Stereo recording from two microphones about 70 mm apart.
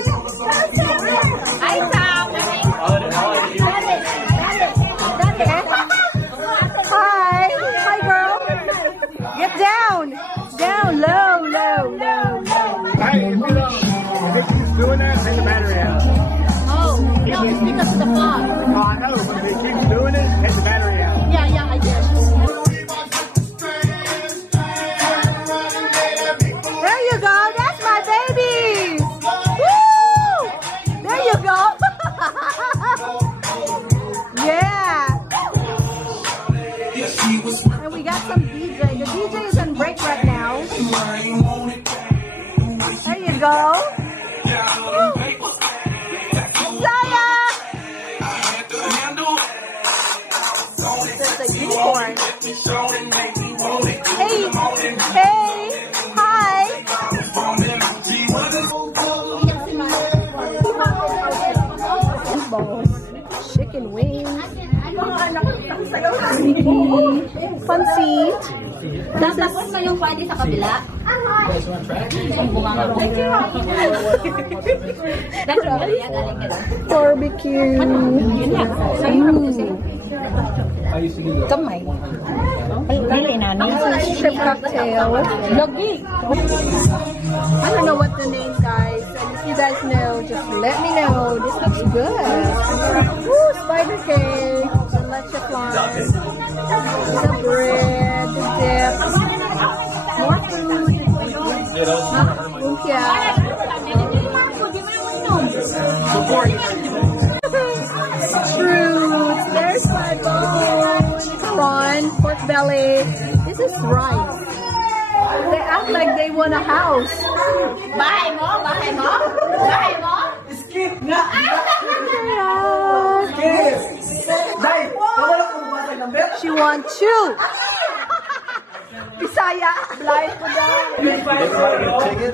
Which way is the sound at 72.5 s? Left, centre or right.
Right.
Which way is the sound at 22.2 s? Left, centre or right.
Left.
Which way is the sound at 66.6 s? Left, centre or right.
Left.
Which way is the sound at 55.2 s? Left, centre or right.
Centre.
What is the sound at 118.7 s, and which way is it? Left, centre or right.
Speech, left.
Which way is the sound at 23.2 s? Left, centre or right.
Right.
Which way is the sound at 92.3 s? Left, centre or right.
Left.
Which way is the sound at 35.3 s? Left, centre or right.
Right.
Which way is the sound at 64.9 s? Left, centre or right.
Left.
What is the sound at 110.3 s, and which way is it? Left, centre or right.
Music, left.